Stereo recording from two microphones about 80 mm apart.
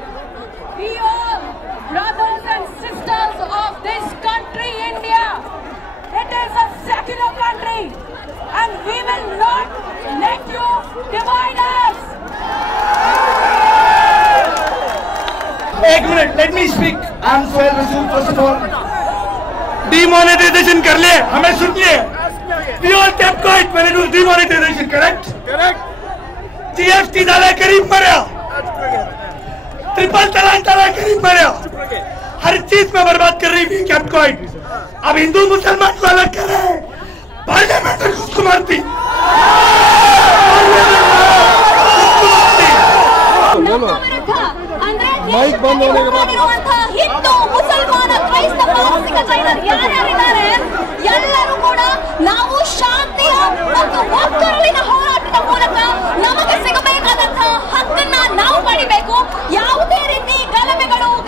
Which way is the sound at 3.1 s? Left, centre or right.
Centre.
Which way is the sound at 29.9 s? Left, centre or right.
Centre.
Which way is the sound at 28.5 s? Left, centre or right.
Left.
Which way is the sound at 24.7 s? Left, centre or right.
Centre.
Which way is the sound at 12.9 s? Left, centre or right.
Left.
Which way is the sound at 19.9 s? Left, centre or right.
Centre.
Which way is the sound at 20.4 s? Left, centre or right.
Centre.